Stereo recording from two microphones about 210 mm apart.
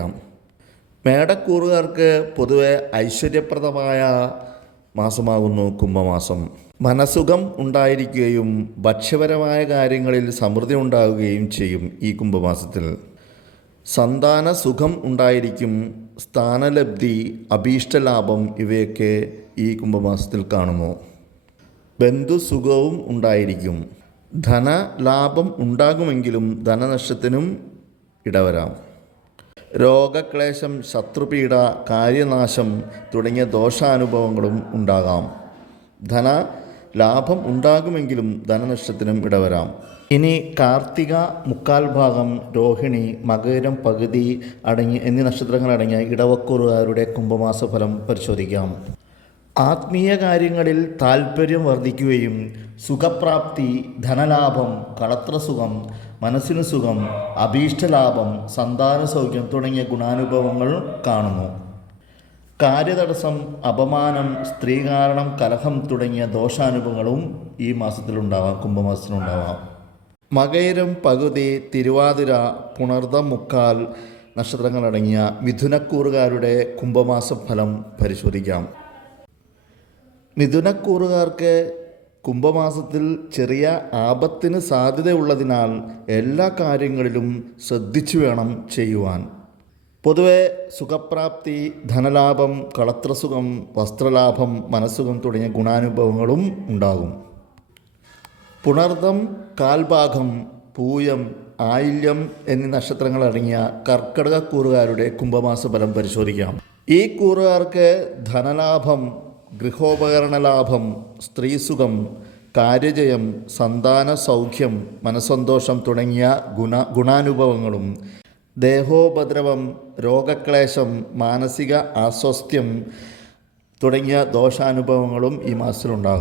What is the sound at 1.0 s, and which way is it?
Speech, 50° right (ahead or behind).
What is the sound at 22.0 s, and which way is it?
A man's voice, 40° right (ahead or behind).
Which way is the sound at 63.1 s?
40° left (ahead or behind).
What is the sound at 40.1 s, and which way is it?
A man's voice, 50° left (ahead or behind).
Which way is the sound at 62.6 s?
45° left (ahead or behind).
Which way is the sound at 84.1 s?
50° right (ahead or behind).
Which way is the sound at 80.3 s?
50° right (ahead or behind).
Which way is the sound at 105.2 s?
45° right (ahead or behind).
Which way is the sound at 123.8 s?
50° right (ahead or behind).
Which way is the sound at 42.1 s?
40° left (ahead or behind).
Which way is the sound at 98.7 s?
55° right (ahead or behind).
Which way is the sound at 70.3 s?
50° right (ahead or behind).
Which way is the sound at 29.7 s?
45° right (ahead or behind).